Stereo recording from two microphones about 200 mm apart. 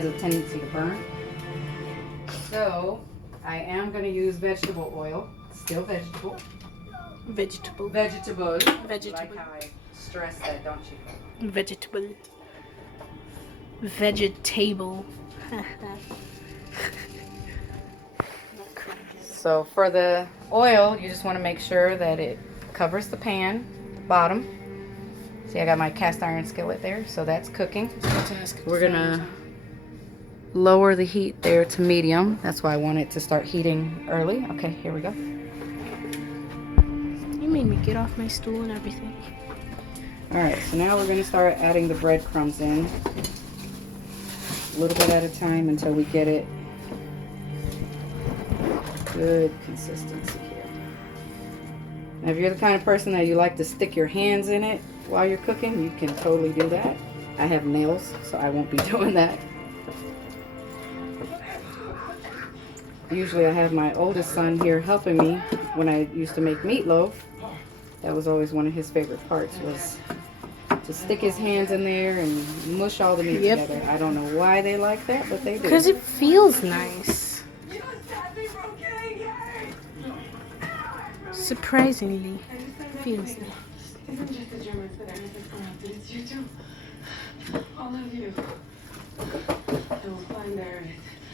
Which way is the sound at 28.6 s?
25° left (ahead or behind).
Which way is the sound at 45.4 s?
30° right (ahead or behind).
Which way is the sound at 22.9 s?
5° left (ahead or behind).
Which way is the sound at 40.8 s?
40° right (ahead or behind).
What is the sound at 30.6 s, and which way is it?
A woman's voice, centre (ahead or behind).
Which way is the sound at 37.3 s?
5° left (ahead or behind).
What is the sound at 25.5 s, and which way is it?
A woman's voice, 5° left (ahead or behind).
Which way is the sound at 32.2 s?
20° right (ahead or behind).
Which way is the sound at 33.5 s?
15° right (ahead or behind).